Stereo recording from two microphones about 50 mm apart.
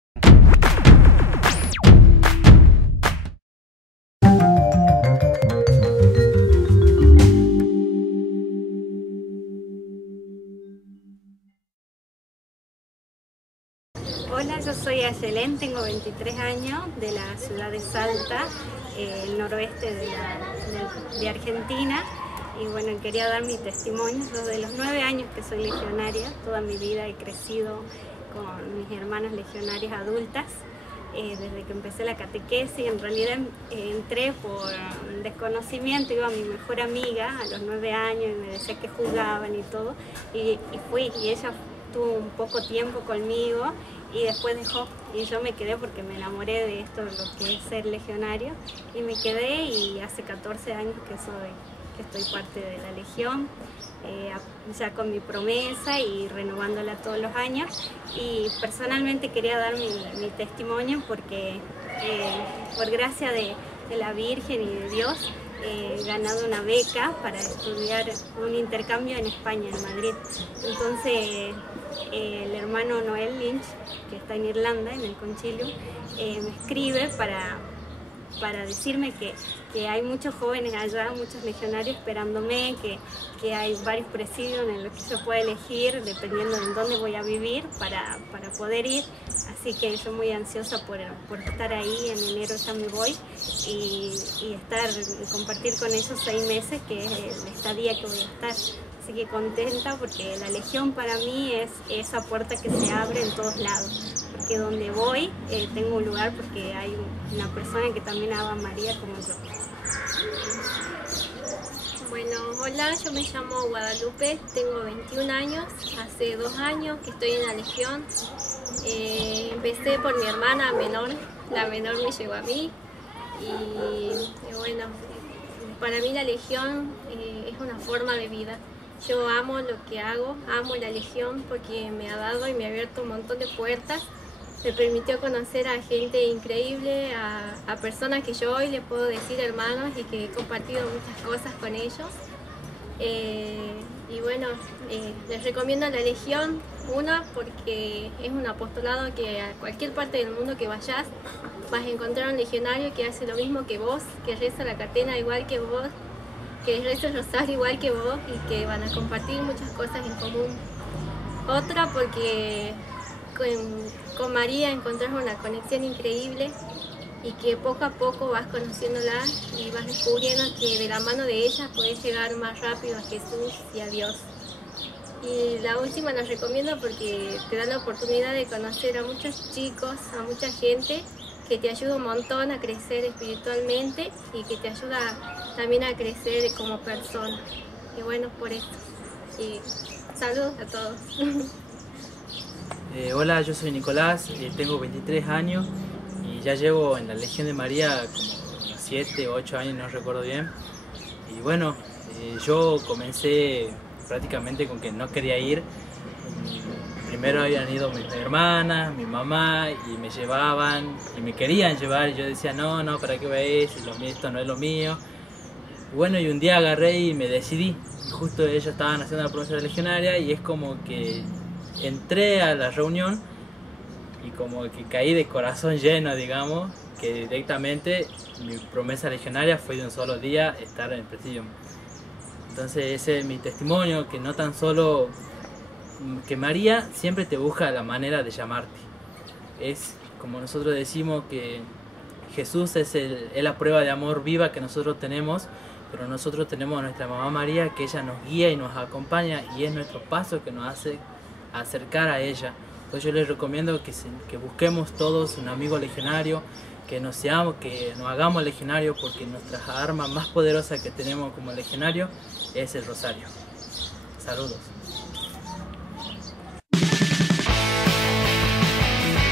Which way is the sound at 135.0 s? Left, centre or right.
Centre.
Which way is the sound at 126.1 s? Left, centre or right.
Centre.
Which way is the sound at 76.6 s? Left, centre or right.
Centre.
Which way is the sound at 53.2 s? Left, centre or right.
Centre.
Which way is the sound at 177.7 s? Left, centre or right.
Centre.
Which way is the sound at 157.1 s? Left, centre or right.
Centre.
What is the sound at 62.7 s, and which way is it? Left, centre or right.
Speech, centre.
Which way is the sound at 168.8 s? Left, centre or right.
Centre.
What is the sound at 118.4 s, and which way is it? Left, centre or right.
Chirp, centre.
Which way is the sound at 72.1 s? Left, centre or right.
Centre.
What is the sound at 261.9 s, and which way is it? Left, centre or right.
Speech, centre.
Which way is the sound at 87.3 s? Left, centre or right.
Centre.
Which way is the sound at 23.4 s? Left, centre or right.
Right.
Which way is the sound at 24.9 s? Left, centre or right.
Centre.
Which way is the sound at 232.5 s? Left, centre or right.
Centre.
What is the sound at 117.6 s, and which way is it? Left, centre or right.
Speech, centre.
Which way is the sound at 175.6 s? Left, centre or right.
Centre.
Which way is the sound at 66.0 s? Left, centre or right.
Centre.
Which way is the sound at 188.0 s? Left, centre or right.
Centre.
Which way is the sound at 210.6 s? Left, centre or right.
Centre.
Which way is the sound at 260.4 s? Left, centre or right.
Centre.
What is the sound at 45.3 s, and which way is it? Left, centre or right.
Speech, centre.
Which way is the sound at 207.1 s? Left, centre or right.
Centre.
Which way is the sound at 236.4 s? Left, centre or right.
Centre.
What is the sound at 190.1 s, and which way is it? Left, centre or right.
A woman's voice, centre.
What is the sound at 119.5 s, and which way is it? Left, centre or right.
A woman's voice, centre.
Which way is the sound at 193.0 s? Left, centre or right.
Centre.